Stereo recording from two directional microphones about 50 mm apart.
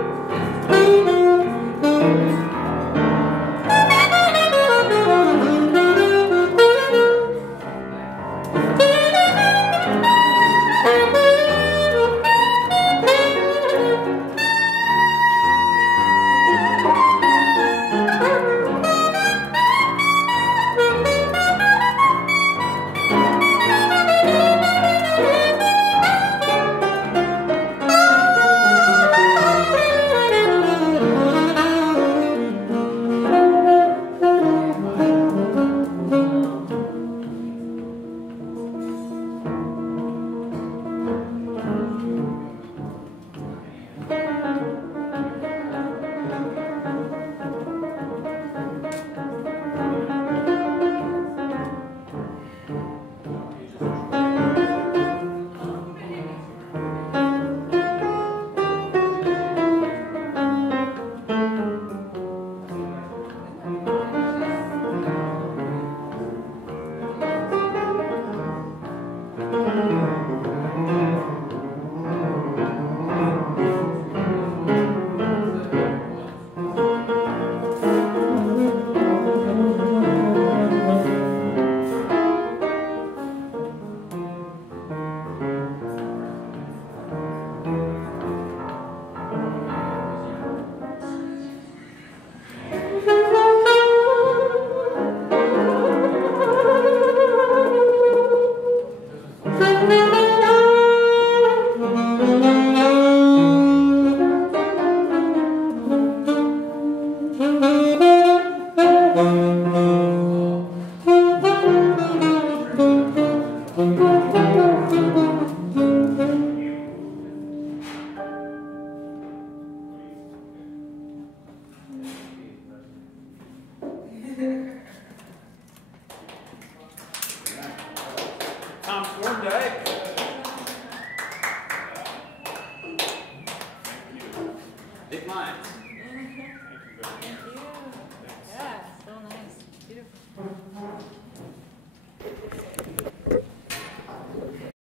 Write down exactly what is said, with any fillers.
Tom Swarndike. Big lines. Thank you. Thank you. Yeah, so nice. Beautiful.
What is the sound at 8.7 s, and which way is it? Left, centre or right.
Saxophone, centre.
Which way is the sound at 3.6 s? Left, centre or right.
Centre.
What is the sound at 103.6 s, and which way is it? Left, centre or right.
Saxophone, centre.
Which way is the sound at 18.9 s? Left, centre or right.
Centre.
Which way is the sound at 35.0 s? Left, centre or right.
Centre.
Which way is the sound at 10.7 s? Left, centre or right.
Centre.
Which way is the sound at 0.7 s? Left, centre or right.
Centre.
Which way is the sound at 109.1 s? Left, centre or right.
Centre.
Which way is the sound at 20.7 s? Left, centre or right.
Centre.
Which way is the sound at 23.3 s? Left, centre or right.
Centre.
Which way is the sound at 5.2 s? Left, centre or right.
Centre.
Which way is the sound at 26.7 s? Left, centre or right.
Right.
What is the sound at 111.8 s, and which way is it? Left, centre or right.
Music, centre.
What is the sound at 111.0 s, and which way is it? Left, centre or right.
Saxophone, centre.